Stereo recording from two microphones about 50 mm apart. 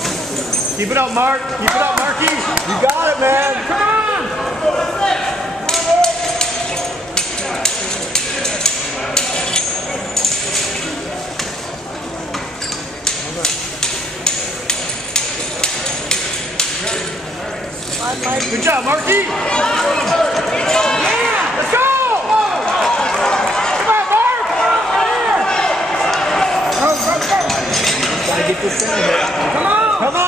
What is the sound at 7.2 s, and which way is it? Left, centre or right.
Hammer, centre.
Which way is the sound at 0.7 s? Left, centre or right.
Right.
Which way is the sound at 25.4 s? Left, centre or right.
Centre.